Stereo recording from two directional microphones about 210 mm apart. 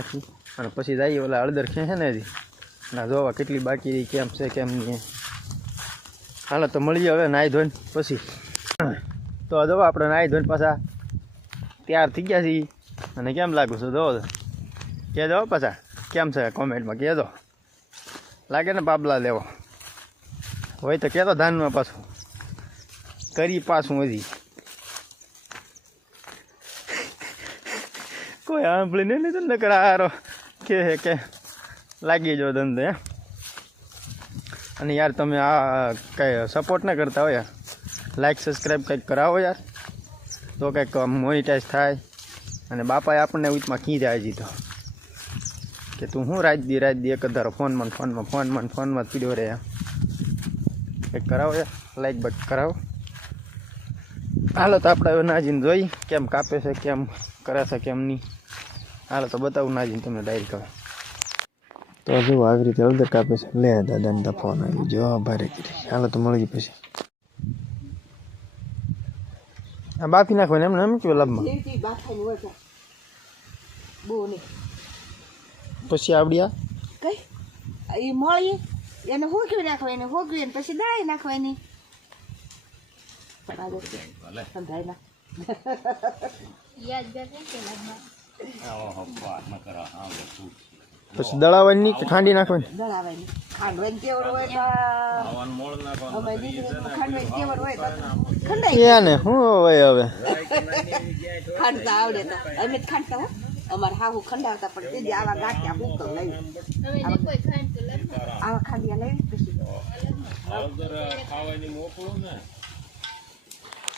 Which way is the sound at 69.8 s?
10° left (ahead or behind).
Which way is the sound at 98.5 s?
15° left (ahead or behind).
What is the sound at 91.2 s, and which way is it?
Speech, 15° left (ahead or behind).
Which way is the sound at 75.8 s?
25° left (ahead or behind).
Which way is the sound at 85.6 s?
20° right (ahead or behind).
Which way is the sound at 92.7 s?
25° right (ahead or behind).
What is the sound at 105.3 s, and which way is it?
Speech, 10° left (ahead or behind).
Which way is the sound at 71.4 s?
25° left (ahead or behind).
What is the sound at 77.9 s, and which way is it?
Speech, 25° right (ahead or behind).